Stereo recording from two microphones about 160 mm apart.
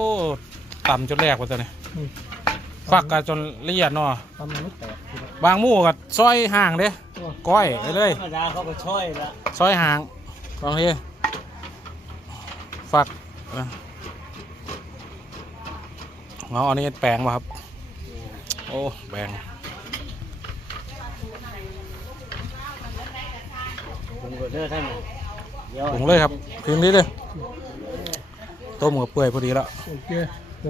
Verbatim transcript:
โอ้ต่ำจนแรกว่าตัวนี้ฟักกันจนละเอียดเนาะบางหมู่กับซอยห่างเด้ก้อยไปเลยธรรมดาเขาก็ซอยละซอยห่างบางทีฟักเงาอันนี้แปลงมาครับโอ้แปลงปรุงเลยท่านปรุงเลยครับคืนนี้เลยต้มกับเปื่อยพอดีแล้ว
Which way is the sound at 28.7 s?
15° left (ahead or behind).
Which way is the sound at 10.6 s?
30° left (ahead or behind).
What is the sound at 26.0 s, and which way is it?
A man's voice, 20° left (ahead or behind).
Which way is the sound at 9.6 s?
15° left (ahead or behind).